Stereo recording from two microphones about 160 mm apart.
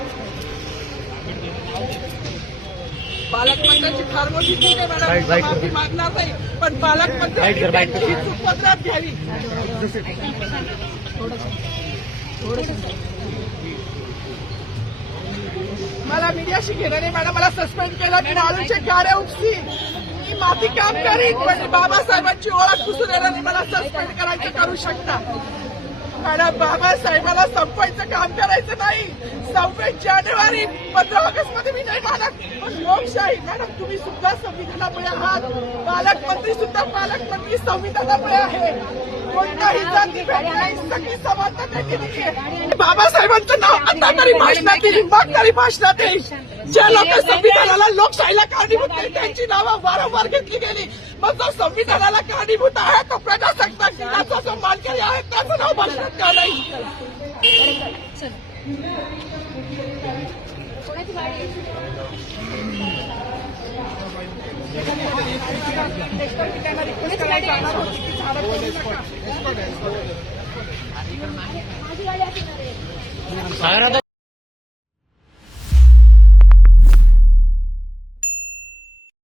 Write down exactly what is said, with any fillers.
पालकमंत्र्यांची फार मोठी चूक आहे मॅडम, माफी मागणार नाही, पण पालकमंत्र्यांची सुपत्रात घ्यावी. मला मीडियाशी घेणं नाही मॅडम, मला सस्पेंड केलं, मी मालूचे गाड्या उपसी, मी माफी काम करीन, पण बाबासाहेबांची ओळख पुसून येणार नाही. मला सस्पेंड करायचं करू शकता मॅडम. बाबासाहेबांना संपवायचं काम करायचं नाही. सव्वीस जानेवारी पंधरा ऑगस्ट मध्ये मी नाही मानत, पण लोकशाही मॅडम तुम्ही सुद्धा संविधानामुळे आहात, पालकमंत्री सुद्धा पालकमंत्री संविधानामुळे आहे. कोणताही जाती नाही, सगळी समानता त्यांनी दिली आहे. बाबासाहेबांचं नाव आता तरी भाषणात येईल, मग तरी भाषणात येईल. ज्या लोक संविधानाला लोकशाहीला कारणीभूत आहेत त्यांची नावं वारंवार घेतली गेली, मग जो संविधानाला कारणीभूत आहे तो प्रजासत्ताक दिनाचा जो मानकरी आहे त्याचं नाव भाषणात का नाही. सागर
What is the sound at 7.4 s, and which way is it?
Speech, 10° right (ahead or behind).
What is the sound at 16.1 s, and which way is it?
Speech, 30° left (ahead or behind).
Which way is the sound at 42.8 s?
30° left (ahead or behind).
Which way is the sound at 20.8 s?
30° left (ahead or behind).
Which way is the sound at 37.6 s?
30° left (ahead or behind).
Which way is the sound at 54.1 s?
40° left (ahead or behind).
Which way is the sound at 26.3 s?
35° left (ahead or behind).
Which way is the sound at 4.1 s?
35° left (ahead or behind).